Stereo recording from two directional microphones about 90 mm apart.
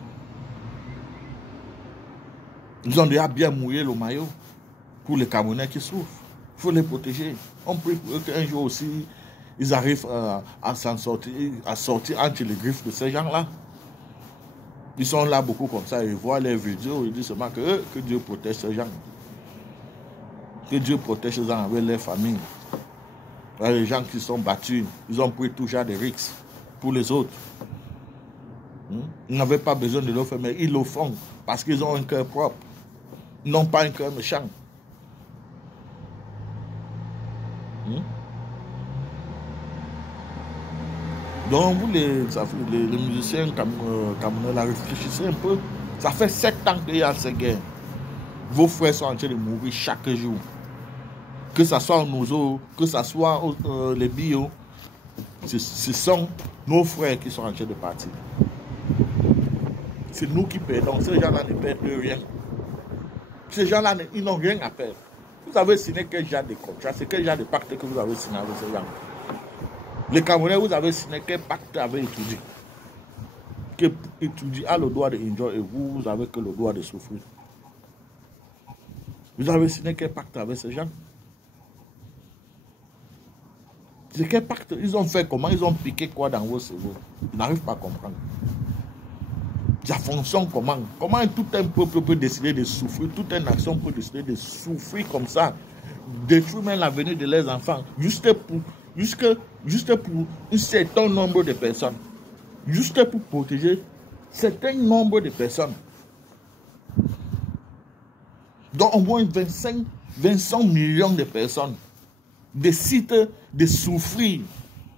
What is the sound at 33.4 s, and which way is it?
Speech, 30° right (ahead or behind).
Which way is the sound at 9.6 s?
30° right (ahead or behind).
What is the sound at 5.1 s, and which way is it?
Speech, 30° right (ahead or behind).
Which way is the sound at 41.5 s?
25° right (ahead or behind).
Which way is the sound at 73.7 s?
25° right (ahead or behind).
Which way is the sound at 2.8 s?
25° right (ahead or behind).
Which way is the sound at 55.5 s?
25° right (ahead or behind).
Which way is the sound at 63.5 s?
30° right (ahead or behind).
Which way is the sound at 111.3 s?
25° right (ahead or behind).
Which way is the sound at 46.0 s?
15° right (ahead or behind).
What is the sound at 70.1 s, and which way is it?
Speech, 25° right (ahead or behind).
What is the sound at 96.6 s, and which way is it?
A man's voice, 20° right (ahead or behind).